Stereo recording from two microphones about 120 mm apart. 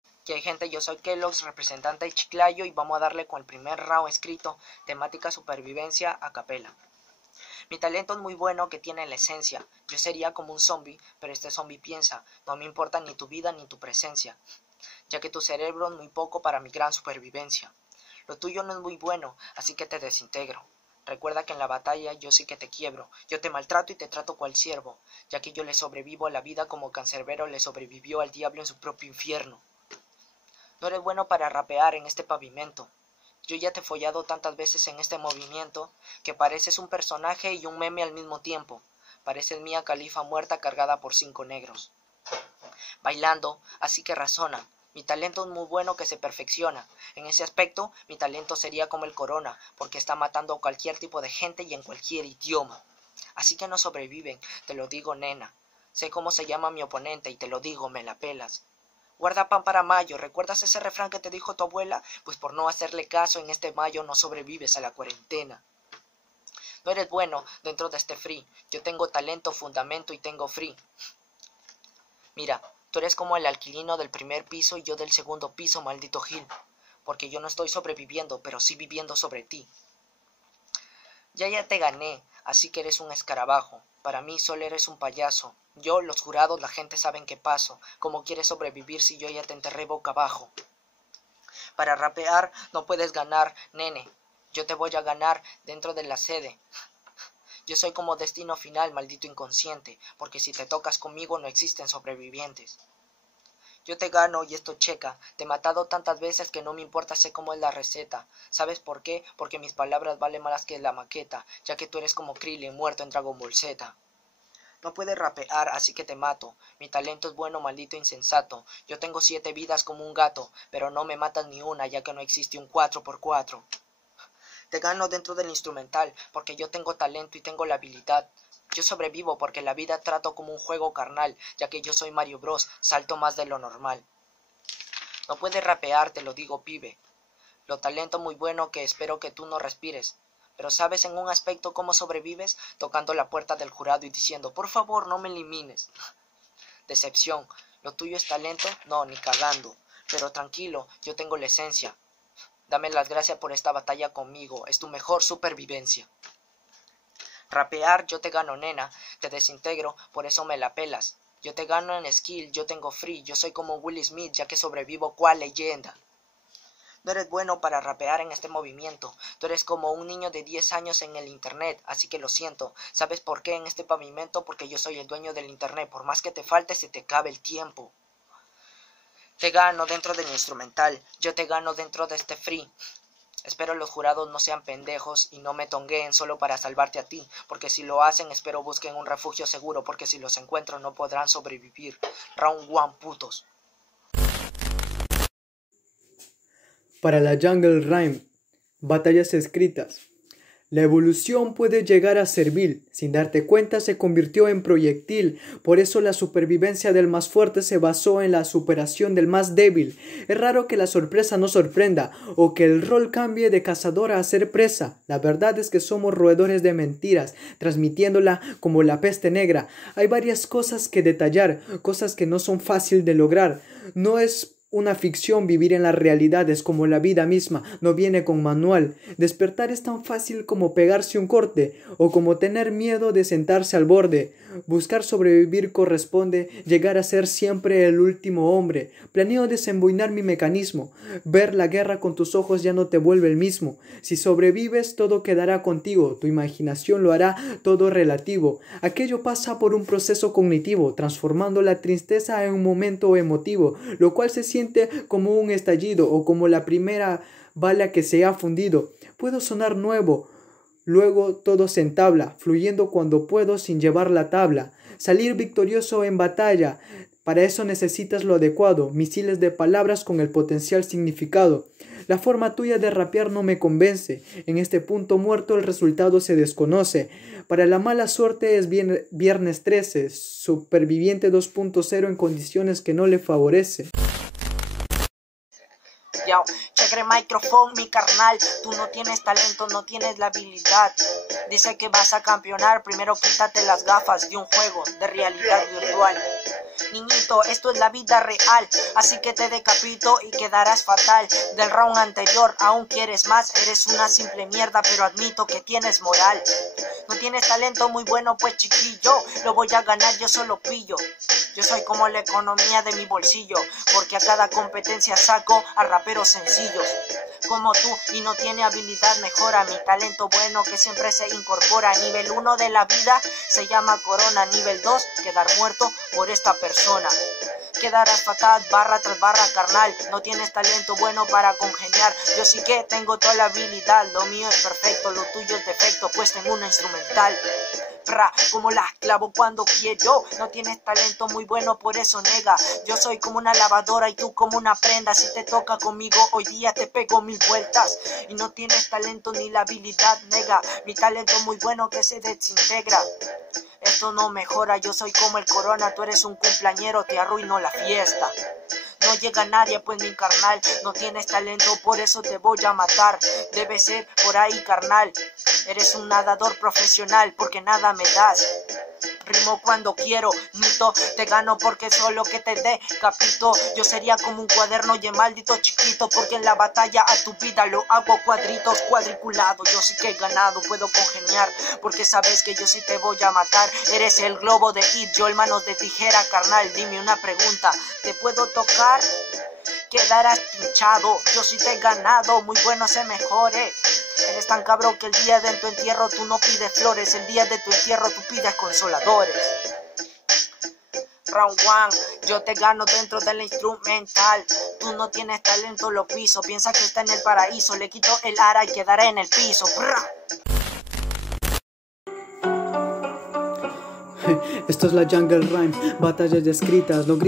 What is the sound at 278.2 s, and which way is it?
Speech, 5° right (ahead or behind).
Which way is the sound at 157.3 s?
5° right (ahead or behind).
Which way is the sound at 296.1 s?
25° right (ahead or behind).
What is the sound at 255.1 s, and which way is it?
Speech, centre (ahead or behind).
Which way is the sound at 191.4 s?
5° right (ahead or behind).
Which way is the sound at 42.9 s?
5° left (ahead or behind).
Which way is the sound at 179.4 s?
5° left (ahead or behind).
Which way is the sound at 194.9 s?
Centre (ahead or behind).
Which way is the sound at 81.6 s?
5° left (ahead or behind).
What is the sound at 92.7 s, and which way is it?
Speech, 5° right (ahead or behind).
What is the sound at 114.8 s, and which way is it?
Speech, 10° right (ahead or behind).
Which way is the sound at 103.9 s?
Centre (ahead or behind).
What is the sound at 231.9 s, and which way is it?
A man's voice, 5° right (ahead or behind).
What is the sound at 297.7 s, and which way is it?
Speech, 15° left (ahead or behind).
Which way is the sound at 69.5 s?
10° left (ahead or behind).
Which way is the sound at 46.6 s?
5° left (ahead or behind).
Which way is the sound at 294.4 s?
25° right (ahead or behind).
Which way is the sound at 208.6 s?
Centre (ahead or behind).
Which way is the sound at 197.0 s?
Centre (ahead or behind).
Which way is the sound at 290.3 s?
25° right (ahead or behind).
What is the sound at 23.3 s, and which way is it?
Speech, 5° left (ahead or behind).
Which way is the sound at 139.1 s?
5° left (ahead or behind).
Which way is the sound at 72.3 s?
5° left (ahead or behind).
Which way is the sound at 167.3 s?
5° right (ahead or behind).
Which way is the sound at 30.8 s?
5° left (ahead or behind).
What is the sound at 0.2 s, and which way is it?
Speech, 5° left (ahead or behind).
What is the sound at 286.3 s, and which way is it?
Speech, 15° left (ahead or behind).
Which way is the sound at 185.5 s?
5° left (ahead or behind).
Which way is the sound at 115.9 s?
5° left (ahead or behind).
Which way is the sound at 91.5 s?
5° right (ahead or behind).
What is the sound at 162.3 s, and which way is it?
Speech, 5° left (ahead or behind).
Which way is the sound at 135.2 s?
5° left (ahead or behind).